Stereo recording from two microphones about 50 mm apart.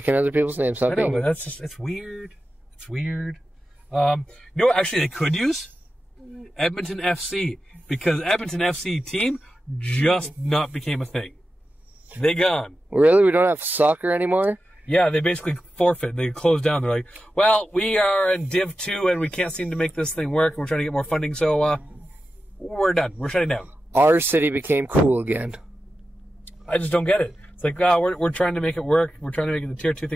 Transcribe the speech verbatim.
Picking other people's names. I know, but that's just, it's weird. It's weird. Um, you know what actually they could use? Edmonton F C. Because Edmonton F C team just not became a thing. They gone. Really? We don't have soccer anymore? Yeah, they basically forfeit. They closed down. They're like, well, we are in Div two and we can't seem to make this thing work. We're trying to get more funding, so uh, we're done. We're shutting down. Our city became cool again. I just don't get it. It's like, oh, we're, we're trying to make it work. We're trying to make it the tier two thing.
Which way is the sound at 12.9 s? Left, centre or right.
Right.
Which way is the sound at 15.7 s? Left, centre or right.
Centre.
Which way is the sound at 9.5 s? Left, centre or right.
Centre.